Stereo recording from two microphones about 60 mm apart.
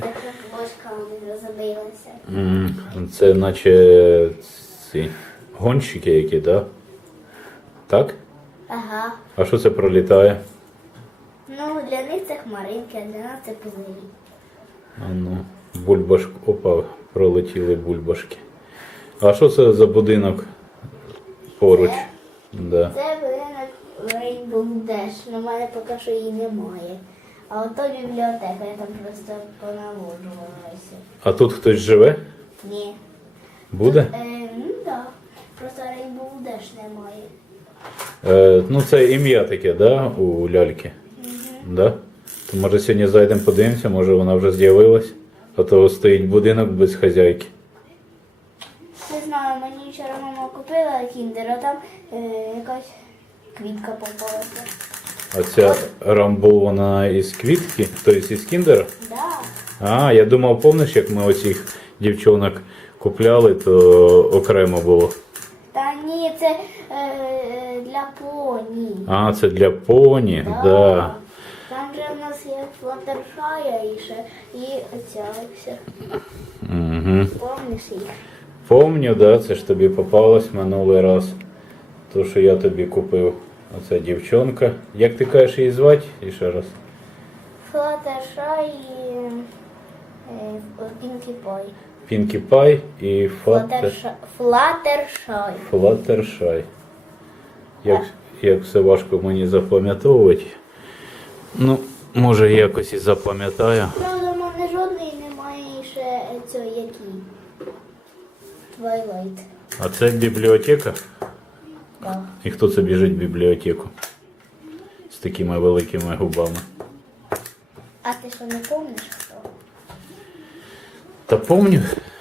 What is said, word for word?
Так як ложка вони розбилася. Mm, це наче ці гонщики які, так? Так? Ага. А що це пролітає? Ну, для них це хмаринки, а для нас це пузирі. А ну, бульбашки, опа, пролетіли бульбашки. А що це за будинок поруч? Це, да. Це будинок Rainbow Dash, але в мене поки що її немає. А ото бібліотека, я там просто понаводжувалася. А тут хтось живе? Ні. Буде? Тут, е, ну так, да. Просто Rainbow Dash немає. Е, ну це ім'я таке, да, у ляльки? Угу. Да? То може сьогодні зайдемо подивимося, може вона вже з'явилась, а то стоїть будинок без хазяйки. Не знаю, мені вчора мама купила кіндер, а там е, якась квітка попалася. А ця Рамбл, вона із квітки, тобто із кіндера? Так. Да. А, я думав, помниш, як ми оцих дівчонок купляли, то окремо було. Та ні, це е, для поні. А, це для поні, так. Да. Да. Там же в нас є Флаттершай і ще, і оця вся. Угу. Помниш їх? Помню, да, це ж тобі попалось минулий раз. То, що я тобі купив. Оця дівчонка. Як ти кажеш її звати? І ще раз. Флаттершай і Пінкі Пай. Пінкі Пай і Флаттершай. Флаттершай. Флаттершай. Як, як все важко мені запам'ятовувати. Ну, може якось і запам'ятаю. Правда, в мене жодної немає ще цього, який. Твайлайт. А це бібліотека? Так. І хто це біжить в бібліотеку? З такими великими губами. А ти що, не пам'ятаєш хто? Та пам'ятаю.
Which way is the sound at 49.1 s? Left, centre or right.
Right.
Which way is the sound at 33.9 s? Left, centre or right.
Centre.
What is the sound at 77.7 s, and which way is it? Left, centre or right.
Speech, right.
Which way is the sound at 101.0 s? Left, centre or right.
Centre.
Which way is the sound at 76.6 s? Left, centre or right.
Centre.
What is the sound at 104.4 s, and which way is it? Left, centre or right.
Child singing, right.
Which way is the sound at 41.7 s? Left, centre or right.
Centre.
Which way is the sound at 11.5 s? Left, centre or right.
Left.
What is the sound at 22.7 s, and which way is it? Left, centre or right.
Speech, centre.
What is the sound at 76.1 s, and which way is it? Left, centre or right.
Speech, centre.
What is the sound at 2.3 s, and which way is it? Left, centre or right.
Speech, centre.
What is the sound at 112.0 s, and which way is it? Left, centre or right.
Speech, centre.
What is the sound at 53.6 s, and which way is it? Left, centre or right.
A child's voice, right.